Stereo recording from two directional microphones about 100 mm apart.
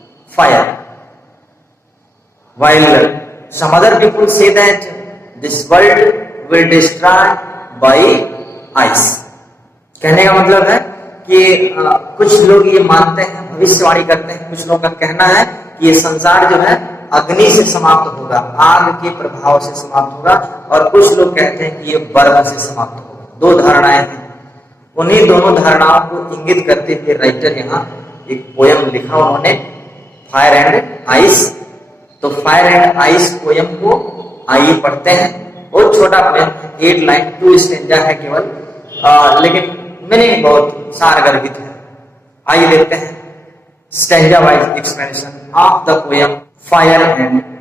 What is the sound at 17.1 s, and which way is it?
A man's voice, 10° left (ahead or behind).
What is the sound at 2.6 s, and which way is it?
A man's voice, 20° left (ahead or behind).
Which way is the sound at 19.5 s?
10° left (ahead or behind).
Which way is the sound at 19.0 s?
30° left (ahead or behind).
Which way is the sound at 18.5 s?
15° left (ahead or behind).